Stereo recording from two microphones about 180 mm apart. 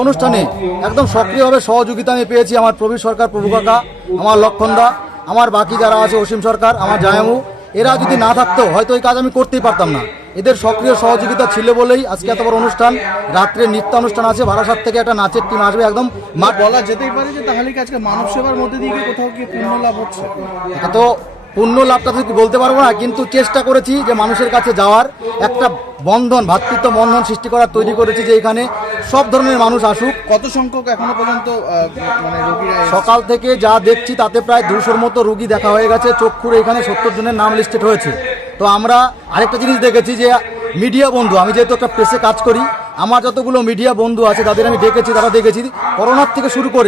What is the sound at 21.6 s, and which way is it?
A man's voice, centre (ahead or behind).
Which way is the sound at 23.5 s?
Centre (ahead or behind).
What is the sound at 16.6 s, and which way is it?
Speech, 60° left (ahead or behind).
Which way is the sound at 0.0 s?
Centre (ahead or behind).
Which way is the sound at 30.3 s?
55° left (ahead or behind).